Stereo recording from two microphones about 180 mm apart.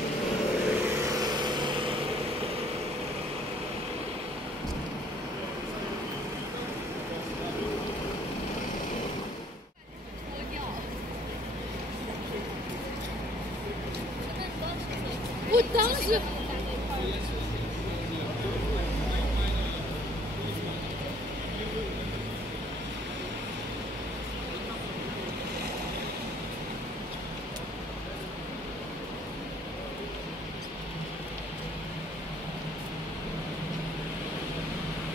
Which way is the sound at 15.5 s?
55° right (ahead or behind).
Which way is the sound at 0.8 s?
20° right (ahead or behind).